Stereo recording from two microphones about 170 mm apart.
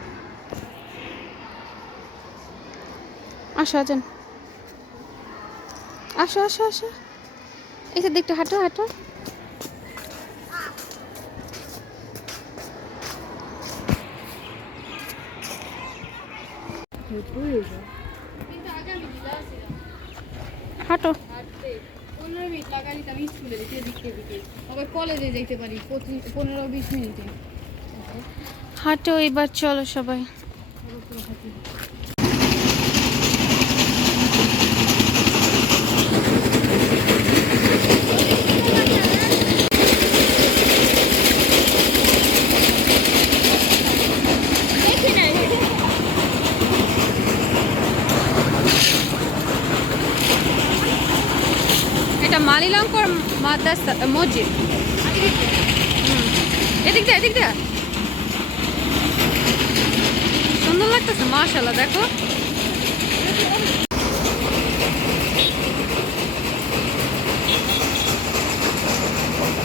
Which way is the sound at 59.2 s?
60° right (ahead or behind).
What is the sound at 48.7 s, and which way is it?
Boat, 70° right (ahead or behind).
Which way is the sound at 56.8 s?
Centre (ahead or behind).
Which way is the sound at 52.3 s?
5° left (ahead or behind).